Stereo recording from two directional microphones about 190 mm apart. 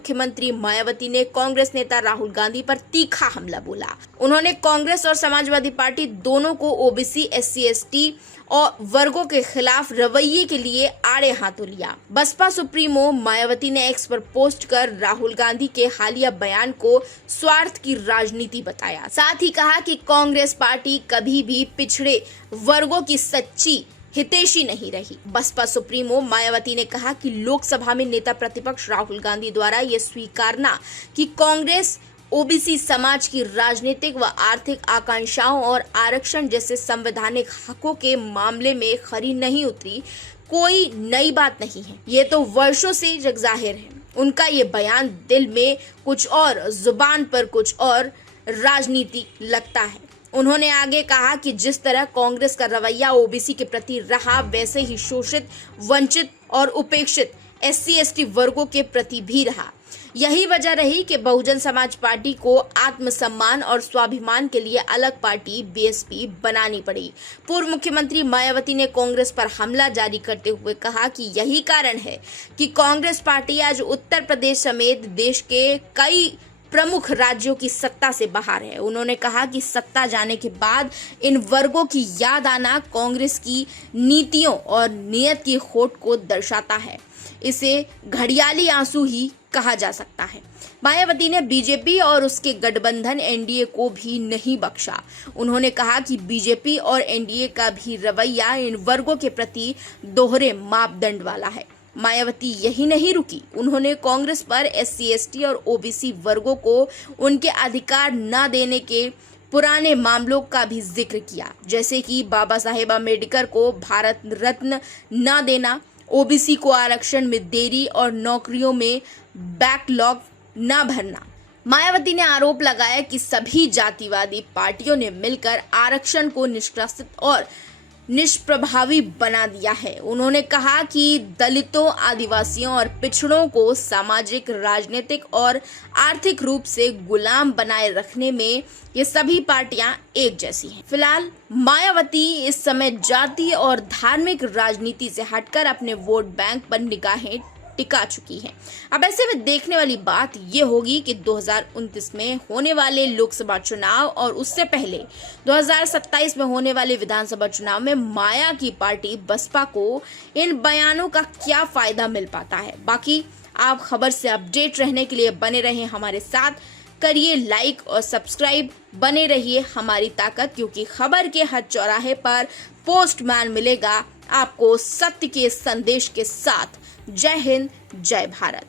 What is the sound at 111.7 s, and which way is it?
A woman's voice, 15° left (ahead or behind).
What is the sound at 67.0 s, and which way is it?
A woman's voice, 15° left (ahead or behind).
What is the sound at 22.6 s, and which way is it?
A woman's voice, 15° left (ahead or behind).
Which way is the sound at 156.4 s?
15° left (ahead or behind).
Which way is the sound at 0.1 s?
15° left (ahead or behind).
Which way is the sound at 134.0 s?
15° left (ahead or behind).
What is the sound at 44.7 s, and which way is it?
A woman's voice, 15° left (ahead or behind).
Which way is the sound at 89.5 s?
20° left (ahead or behind).